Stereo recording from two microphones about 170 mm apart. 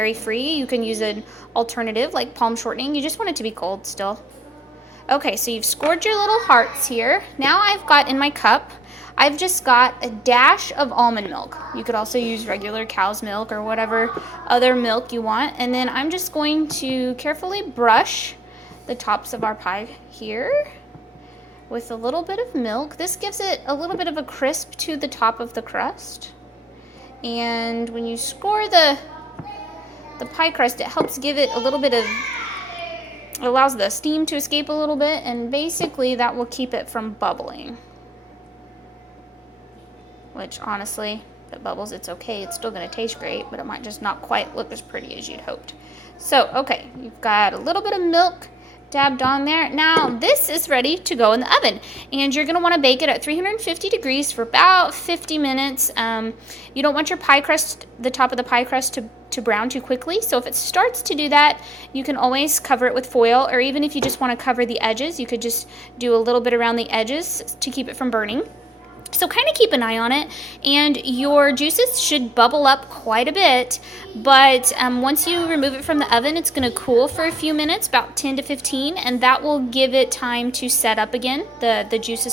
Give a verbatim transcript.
free. You can use an alternative like palm shortening. You just want it to be cold still. Okay, so you've scored your little hearts here. Now I've got in my cup, I've just got a dash of almond milk. You could also use regular cow's milk or whatever other milk you want. And then I'm just going to carefully brush the tops of our pie here with a little bit of milk. This gives it a little bit of a crisp to the top of the crust. And when you score the, the pie crust, it helps give it a little bit of, it allows the steam to escape a little bit, and basically that will keep it from bubbling. Which honestly, if it bubbles, it's okay. It's still going to taste great, but it might just not quite look as pretty as you'd hoped. So, okay, you've got a little bit of milk dabbed on there. Now, this is ready to go in the oven, and you're going to want to bake it at three hundred fifty degrees for about fifty minutes. Um, you don't want your pie crust, the top of the pie crust, to to brown too quickly. So if it starts to do that, you can always cover it with foil, or even if you just want to cover the edges, you could just do a little bit around the edges to keep it from burning. So kind of keep an eye on it, and your juices should bubble up quite a bit, but um, once you remove it from the oven, it's going to cool for a few minutes, about ten to fifteen, and that will give it time to set up again, the, the juices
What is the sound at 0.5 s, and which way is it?
A woman's voice, 10° left (ahead or behind).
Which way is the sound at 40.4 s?
15° left (ahead or behind).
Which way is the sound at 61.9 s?
5° left (ahead or behind).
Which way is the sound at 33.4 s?
10° left (ahead or behind).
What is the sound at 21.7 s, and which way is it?
A woman's voice, 15° left (ahead or behind).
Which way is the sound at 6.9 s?
15° left (ahead or behind).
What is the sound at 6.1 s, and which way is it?
A woman's voice, 45° left (ahead or behind).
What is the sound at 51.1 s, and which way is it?
A woman's voice, 5° left (ahead or behind).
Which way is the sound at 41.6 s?
15° left (ahead or behind).